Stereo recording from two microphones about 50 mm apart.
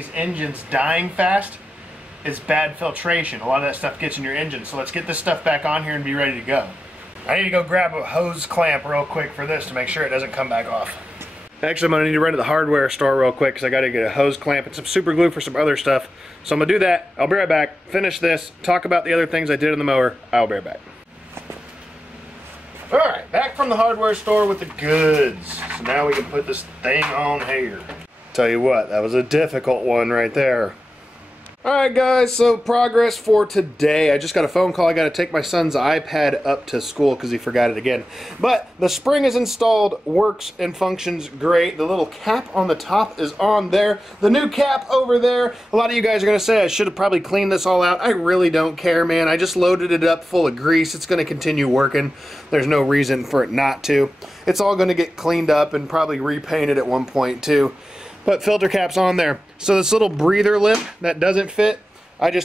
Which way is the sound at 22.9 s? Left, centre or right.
Right.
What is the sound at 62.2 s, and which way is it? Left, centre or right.
Speech, centre.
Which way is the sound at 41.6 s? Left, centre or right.
Centre.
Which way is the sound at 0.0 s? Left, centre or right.
Right.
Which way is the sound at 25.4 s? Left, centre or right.
Right.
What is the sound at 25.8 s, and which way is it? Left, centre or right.
Speech, right.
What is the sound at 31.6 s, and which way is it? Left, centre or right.
Speech, centre.